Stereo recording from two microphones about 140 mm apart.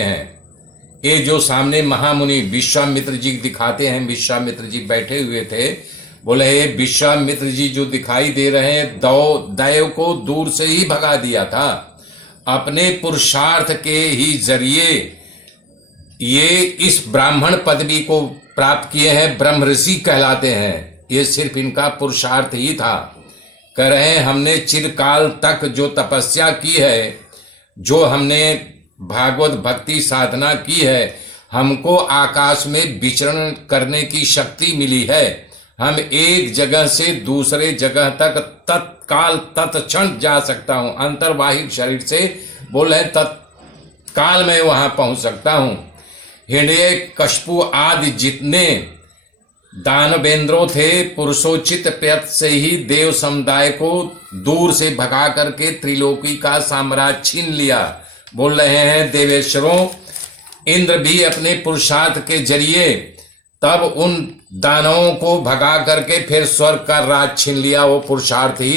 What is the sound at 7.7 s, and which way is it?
A man's voice, 50° left (ahead or behind).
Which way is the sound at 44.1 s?
30° left (ahead or behind).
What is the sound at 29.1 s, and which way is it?
Speech, 35° left (ahead or behind).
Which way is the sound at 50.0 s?
35° left (ahead or behind).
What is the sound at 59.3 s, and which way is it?
Speech, 35° left (ahead or behind).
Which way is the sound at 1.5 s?
35° left (ahead or behind).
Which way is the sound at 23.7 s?
30° left (ahead or behind).